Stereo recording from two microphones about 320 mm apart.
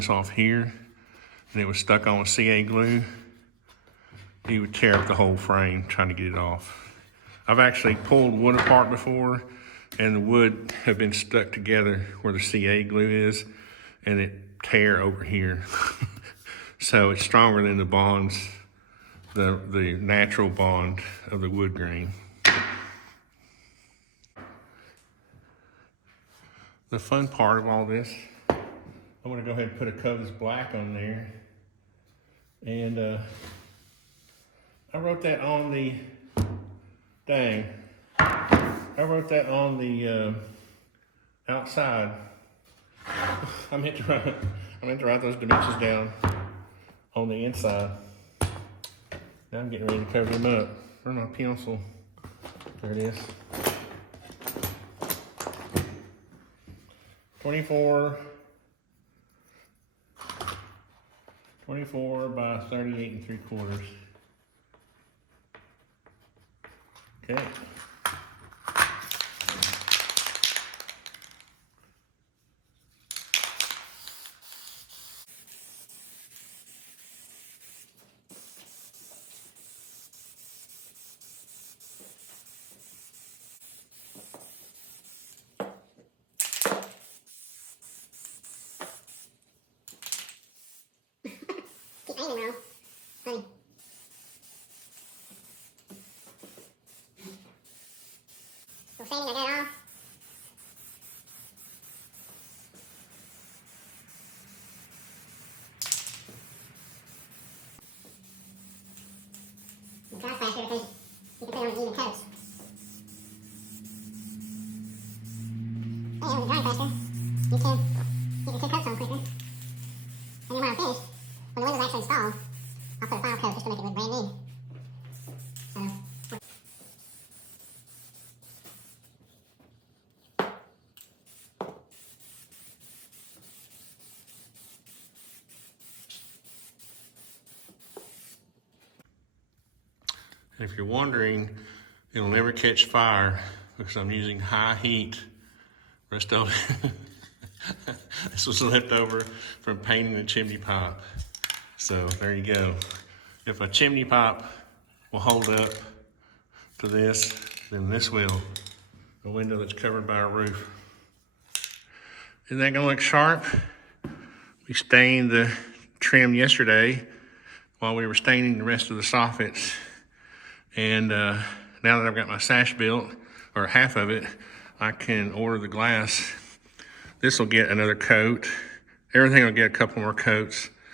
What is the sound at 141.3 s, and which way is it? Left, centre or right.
A man's voice, centre.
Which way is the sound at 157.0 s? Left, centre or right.
Centre.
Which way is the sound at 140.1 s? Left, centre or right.
Centre.